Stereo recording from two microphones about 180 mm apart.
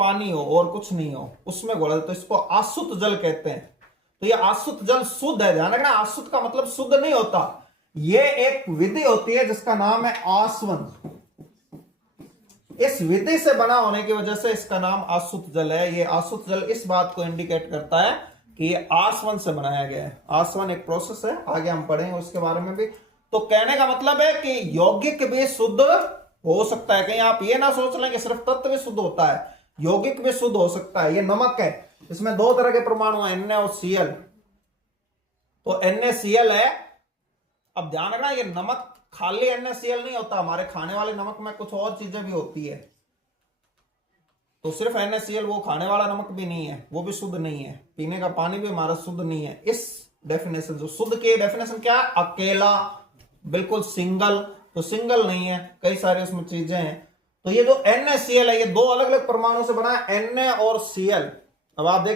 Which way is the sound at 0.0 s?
30° right (ahead or behind).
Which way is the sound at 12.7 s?
20° right (ahead or behind).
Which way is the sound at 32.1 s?
15° right (ahead or behind).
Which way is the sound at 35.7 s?
30° right (ahead or behind).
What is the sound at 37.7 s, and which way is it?
Speech, 30° right (ahead or behind).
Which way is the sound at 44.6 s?
30° right (ahead or behind).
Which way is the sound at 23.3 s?
35° right (ahead or behind).